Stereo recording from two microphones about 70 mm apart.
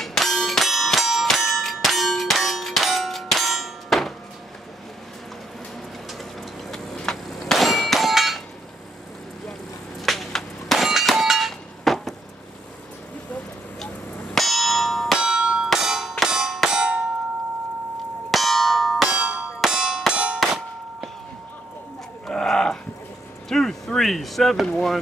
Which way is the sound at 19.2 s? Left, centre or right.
Centre.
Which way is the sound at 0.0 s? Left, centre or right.
Centre.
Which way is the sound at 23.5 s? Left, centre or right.
Centre.